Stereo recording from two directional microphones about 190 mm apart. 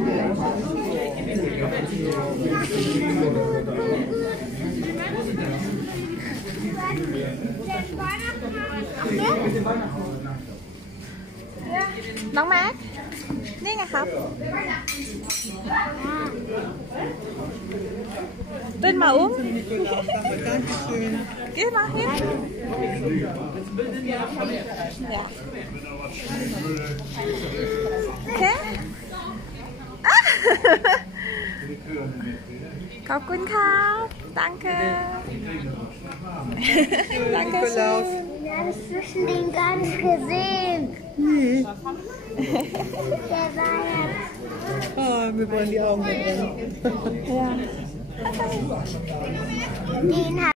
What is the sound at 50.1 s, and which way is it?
A child's voice, centre (ahead or behind).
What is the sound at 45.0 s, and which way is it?
Speech, 55° right (ahead or behind).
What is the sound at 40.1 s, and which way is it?
A child's voice, 5° left (ahead or behind).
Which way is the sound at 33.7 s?
25° right (ahead or behind).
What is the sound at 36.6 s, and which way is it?
A woman's voice, 40° right (ahead or behind).